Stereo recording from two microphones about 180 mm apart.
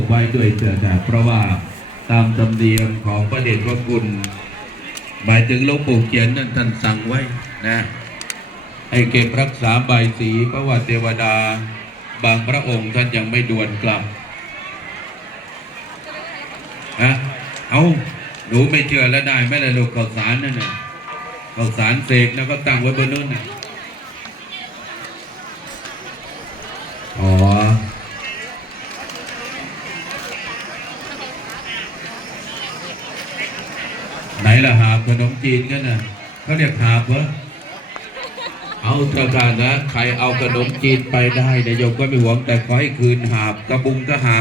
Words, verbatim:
ไว้ด้วยเถิดนะเพราะว่าตามธรรมเนียมของพระเดชพระคุณหมายถึงหลวงปู่เขียนนั่นท่านสั่งไว้นะให้เก็บรักษาใบสีเพราะว่าเทวดาบางพระองค์ท่านยังไม่ด่วนกลับฮะเอาหนูไม่เชื่อแล้วได้ไหมล่ะลูกข้าวสารนั่นน่ะข้าวสารเสกแล้วก็ตั้งไว้บนนู้นน่ะอ๋อไหนล่ะหาบขนมจีนกันน่ะเขาเรียกหาบวะเอาเถอะกันนะใครเอาขนมจีนไปได้เดี๋ยวโยมก็ไม่หวงแต่ขอให้คืนหาบกระบุงก็หา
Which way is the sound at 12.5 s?
50° left (ahead or behind).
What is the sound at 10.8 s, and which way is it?
A man's voice, 55° left (ahead or behind).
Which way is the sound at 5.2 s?
60° left (ahead or behind).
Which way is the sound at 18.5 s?
60° left (ahead or behind).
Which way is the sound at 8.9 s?
80° left.